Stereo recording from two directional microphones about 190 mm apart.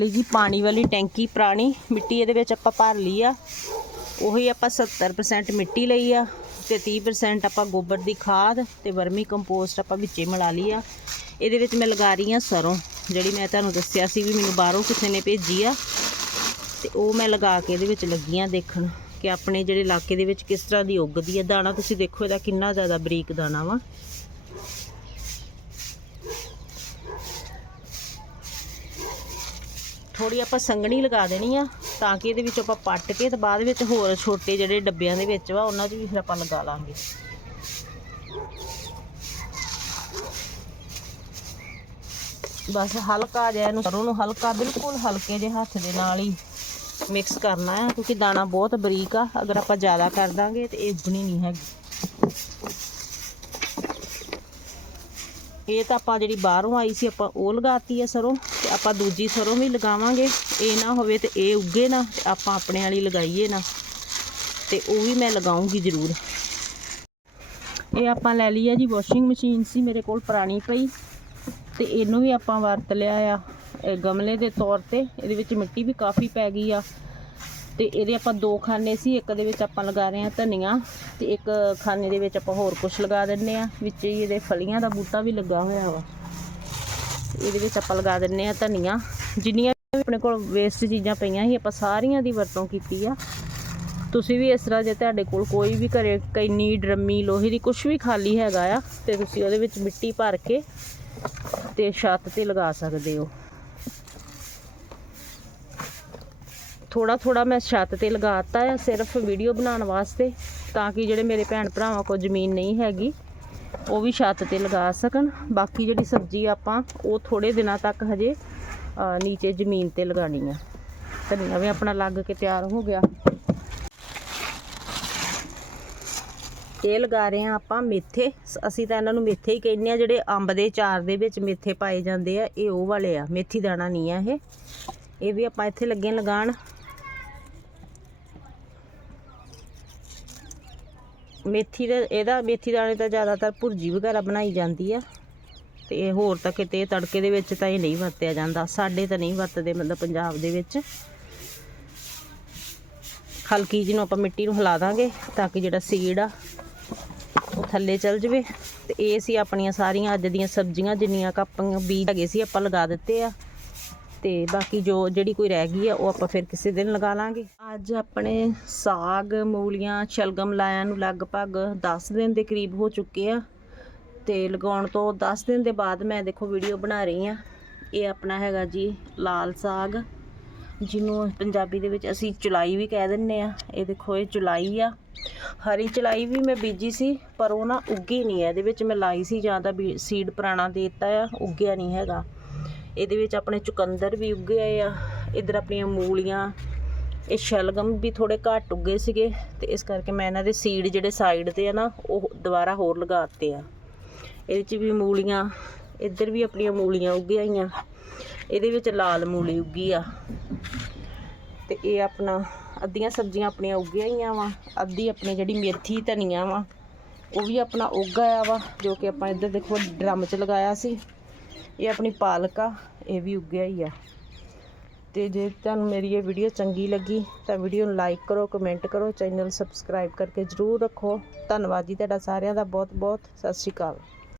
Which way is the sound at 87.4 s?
20° right (ahead or behind).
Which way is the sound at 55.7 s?
35° left (ahead or behind).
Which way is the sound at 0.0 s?
20° left (ahead or behind).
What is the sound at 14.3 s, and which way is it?
Speech, 20° left (ahead or behind).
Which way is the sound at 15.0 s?
40° left (ahead or behind).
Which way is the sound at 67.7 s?
25° right (ahead or behind).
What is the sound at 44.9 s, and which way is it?
Speech, 20° left (ahead or behind).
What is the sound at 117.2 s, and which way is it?
Speech, 10° right (ahead or behind).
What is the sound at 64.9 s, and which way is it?
Speech, 25° left (ahead or behind).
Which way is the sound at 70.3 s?
20° right (ahead or behind).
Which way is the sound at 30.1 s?
40° left (ahead or behind).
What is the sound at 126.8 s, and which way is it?
Speech, 20° right (ahead or behind).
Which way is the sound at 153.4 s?
Centre (ahead or behind).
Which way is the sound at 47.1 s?
35° left (ahead or behind).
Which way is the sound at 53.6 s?
40° left (ahead or behind).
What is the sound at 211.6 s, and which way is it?
Speech, 10° right (ahead or behind).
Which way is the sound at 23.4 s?
30° left (ahead or behind).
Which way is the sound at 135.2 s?
10° right (ahead or behind).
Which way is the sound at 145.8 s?
10° right (ahead or behind).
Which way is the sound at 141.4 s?
10° right (ahead or behind).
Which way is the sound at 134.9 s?
15° left (ahead or behind).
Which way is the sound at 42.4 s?
25° left (ahead or behind).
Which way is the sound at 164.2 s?
10° right (ahead or behind).